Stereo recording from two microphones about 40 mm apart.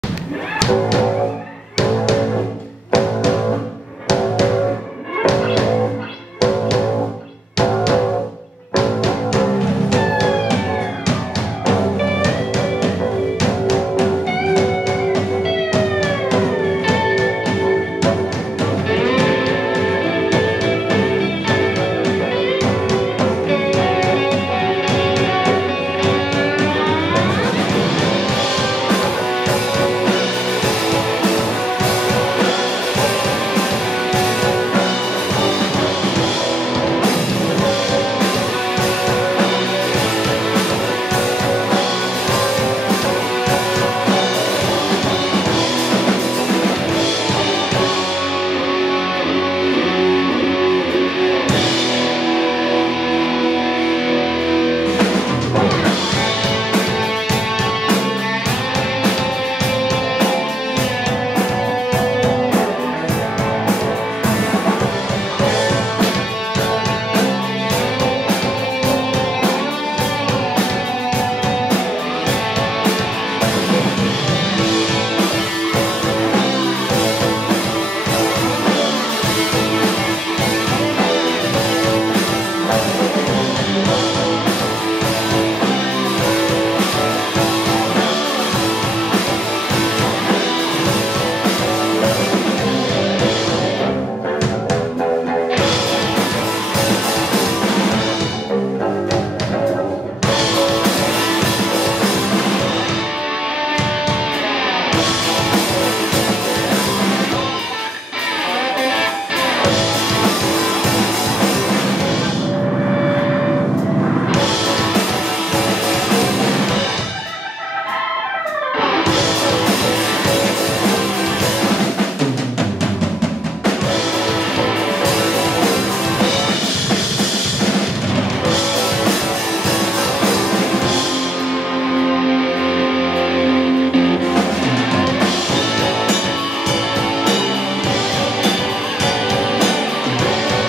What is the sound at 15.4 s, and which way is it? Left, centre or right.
Music, centre.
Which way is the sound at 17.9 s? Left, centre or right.
Centre.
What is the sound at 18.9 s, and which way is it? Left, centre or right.
Music, centre.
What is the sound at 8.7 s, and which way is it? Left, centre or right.
Music, centre.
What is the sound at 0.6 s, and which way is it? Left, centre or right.
Music, centre.